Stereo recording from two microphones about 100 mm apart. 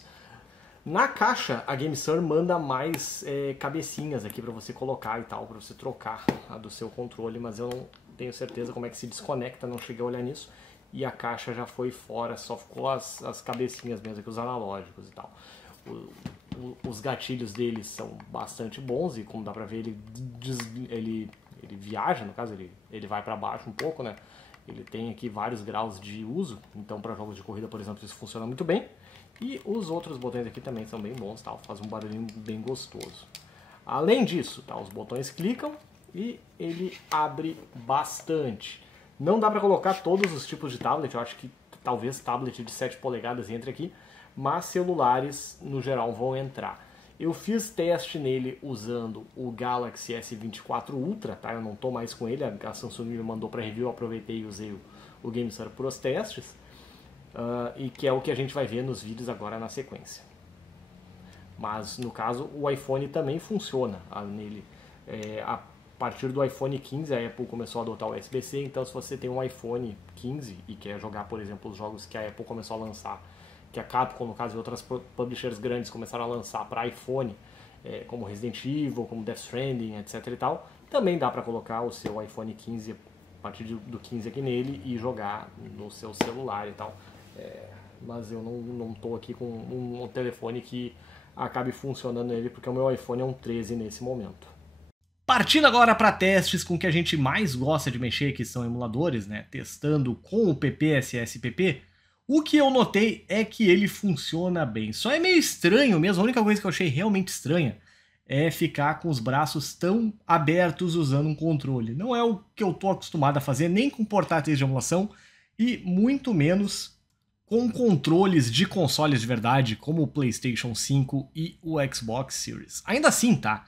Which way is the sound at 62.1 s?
15° left (ahead or behind).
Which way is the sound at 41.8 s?
15° left (ahead or behind).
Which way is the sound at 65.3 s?
10° left (ahead or behind).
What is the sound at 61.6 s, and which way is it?
Speech, 15° left (ahead or behind).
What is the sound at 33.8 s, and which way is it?
Speech, 10° left (ahead or behind).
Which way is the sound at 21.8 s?
15° left (ahead or behind).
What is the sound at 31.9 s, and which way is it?
Speech, 5° right (ahead or behind).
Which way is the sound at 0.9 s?
15° left (ahead or behind).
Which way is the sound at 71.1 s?
20° left (ahead or behind).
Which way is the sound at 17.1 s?
15° left (ahead or behind).